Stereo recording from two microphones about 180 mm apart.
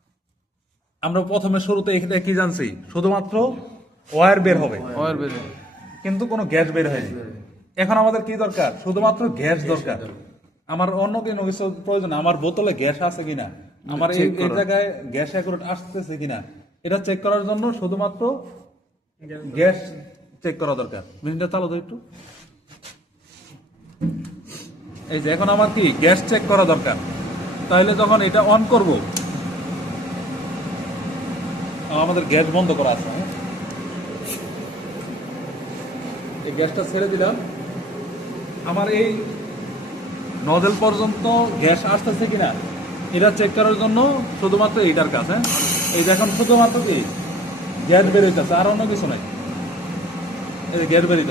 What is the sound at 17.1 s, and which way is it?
Speech, 35° left (ahead or behind).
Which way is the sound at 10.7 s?
25° left (ahead or behind).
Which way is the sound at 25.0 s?
25° left (ahead or behind).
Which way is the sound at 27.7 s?
30° left (ahead or behind).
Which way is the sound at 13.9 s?
20° left (ahead or behind).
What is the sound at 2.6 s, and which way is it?
A man's voice, 5° left (ahead or behind).